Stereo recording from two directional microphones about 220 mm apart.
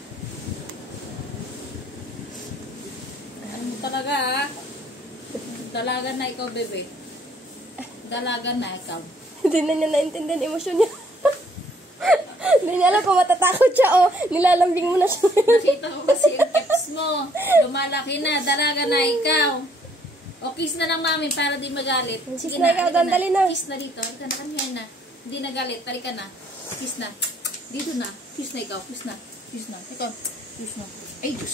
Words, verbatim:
Ano mo talaga ah? Dalaga na ikaw, bebe. Dalaga na ikaw. Hindi na niya naintindihan emosyon niya. Hindi niya alam kung matatakot siya o nilalambing mo na siya. Nakita ko kasi yung caps mo. Lumalaki na. Dalaga na ikaw. O kiss na lang mami para di magalit. Kiss na, na ikaw, dandali na. Kiss na dito. Halika na, kanya na. Hindi nagalit. Halika na. Kiss na. Dito na. Kiss na ikaw. Kiss na. Kiss na. Ikaw. Kiss na. Ay,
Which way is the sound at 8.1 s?
55° left (ahead or behind).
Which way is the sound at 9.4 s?
Centre (ahead or behind).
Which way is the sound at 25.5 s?
50° left (ahead or behind).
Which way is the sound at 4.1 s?
50° left (ahead or behind).